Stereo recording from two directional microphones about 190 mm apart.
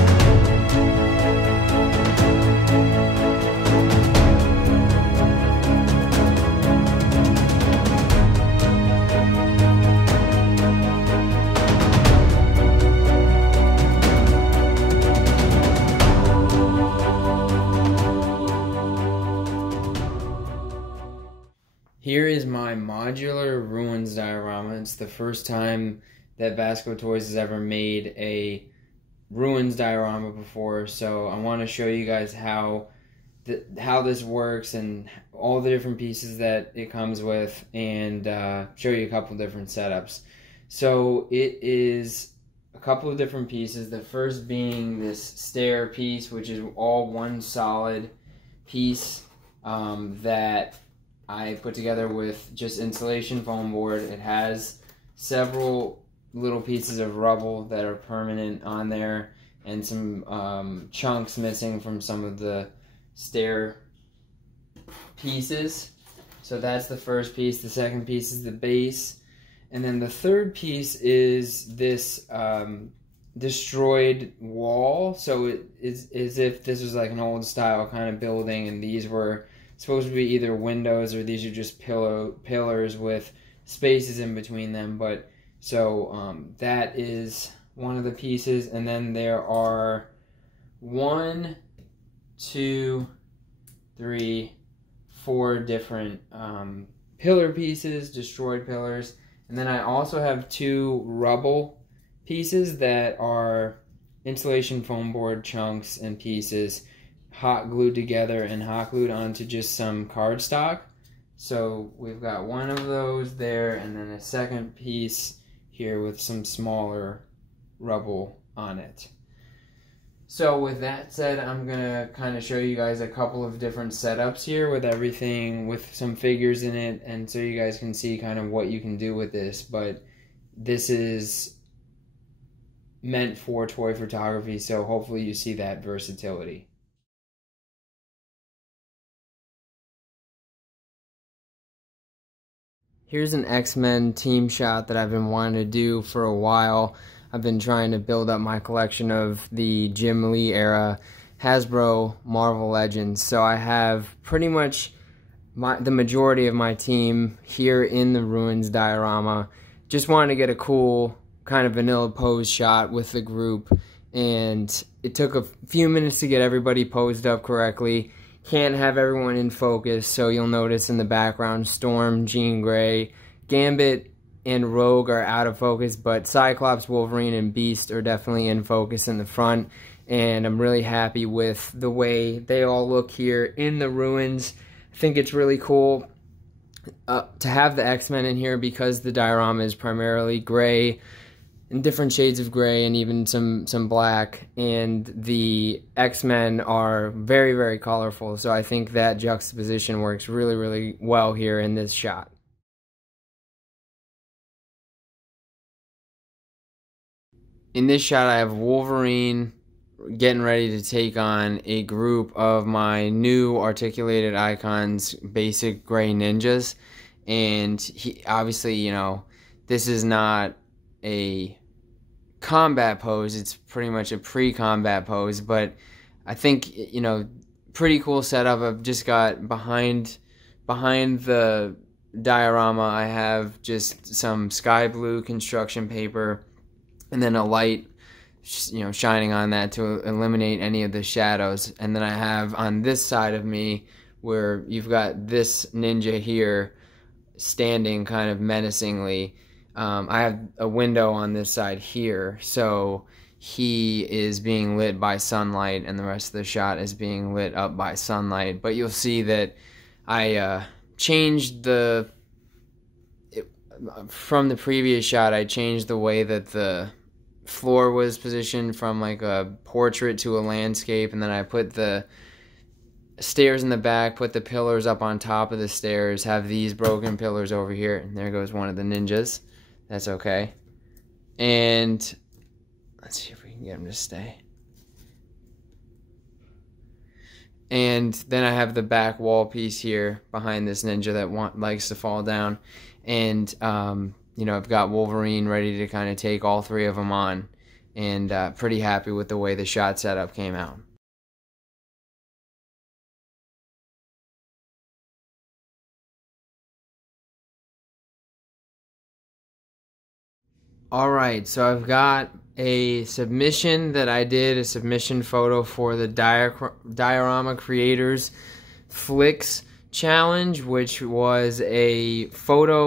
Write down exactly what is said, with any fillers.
Here is my modular ruins diorama. It's the first time that Vasco Toys has ever made a ruins diorama before, so I want to show you guys how the, how this works and all the different pieces that it comes with, and uh, show you a couple different setups. So it is a couple of different pieces. The first being this stair piece, which is all one solid piece um, that I put together with just insulation foam board. It has several little pieces of rubble that are permanent on there, and some um, chunks missing from some of the stair pieces. So that's the first piece. The second piece is the base, and then the third piece is this um, destroyed wall. So it is as if this was like an old style kind of building, and these were supposed to be either windows or these are just pillow pillars with spaces in between them. But so um, that is one of the pieces, and then there are one, two, three, four different um, pillar pieces, destroyed pillars, and then I also have two rubble pieces that are insulation foam board chunks and pieces hot glued together and hot glued onto just some cardstock. So we've got one of those there, and then a second piece here with some smaller rubble on it. So with that said, I'm gonna kind of show you guys a couple of different setups here with everything, with some figures in it, and so you guys can see kind of what you can do with this. But this is meant for toy photography, so hopefully you see that versatility. Here's an X-Men team shot that I've been wanting to do for a while. I've been trying to build up my collection of the Jim Lee era Hasbro Marvel Legends. So I have pretty much my, the majority of my team here in the ruins diorama. Just wanted to get a cool kind of vanilla pose shot with the group, and it took a few minutes to get everybody posed up correctly. Can't have everyone in focus, so you'll notice in the background Storm, Jean Grey, Gambit and Rogue are out of focus, but Cyclops, Wolverine, and Beast are definitely in focus in the front, and I'm really happy with the way they all look here in the ruins. I think it's really cool uh, to have the X-Men in here because the diorama is primarily gray and different shades of gray and even some, some black, and the X-Men are very, very colorful, so I think that juxtaposition works really, really well here in this shot. In this shot, I have Wolverine getting ready to take on a group of my new articulated icons, basic gray ninjas, and he obviously, you know, this is not a combat pose, it's pretty much a pre-combat pose, but I think, you know, pretty cool setup. I've just got behind behind the diorama, I have just some sky blue construction paper and then a light, you know, shining on that to eliminate any of the shadows. And then I have on this side of me where you've got this ninja here standing kind of menacingly. Um, I have a window on this side here, so he is being lit by sunlight and the rest of the shot is being lit up by sunlight. But you'll see that I uh, changed the, it, from the previous shot, I changed the way that the floor was positioned from like a portrait to a landscape, and then I put the stairs in the back, put the pillars up on top of the stairs, have these broken pillars over here, and there goes one of the ninjas. That's okay. And let's see if we can get him to stay. And then I have the back wall piece here behind this ninja that want, likes to fall down. And, um, you know, I've got Wolverine ready to kind of take all three of them on. And uh, pretty happy with the way the shot setup came out. Alright, so I've got a submission that I did, a submission photo for the Dior Diorama Creators Flicks Challenge, which was a photo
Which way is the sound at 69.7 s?
40° left (ahead or behind).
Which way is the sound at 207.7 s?
5° right (ahead or behind).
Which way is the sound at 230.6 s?
5° left (ahead or behind).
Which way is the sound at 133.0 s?
40° left (ahead or behind).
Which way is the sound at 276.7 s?
Centre (ahead or behind).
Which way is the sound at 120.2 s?
25° left (ahead or behind).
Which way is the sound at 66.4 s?
20° left (ahead or behind).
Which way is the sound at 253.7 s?
Centre (ahead or behind).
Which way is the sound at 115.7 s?
40° left (ahead or behind).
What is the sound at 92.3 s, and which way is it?
Speech, 25° left (ahead or behind).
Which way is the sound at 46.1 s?
25° left (ahead or behind).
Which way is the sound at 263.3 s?
Centre (ahead or behind).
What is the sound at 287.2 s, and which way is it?
Speech, centre (ahead or behind).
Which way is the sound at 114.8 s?
35° left (ahead or behind).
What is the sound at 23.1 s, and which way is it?
Speech, 50° left (ahead or behind).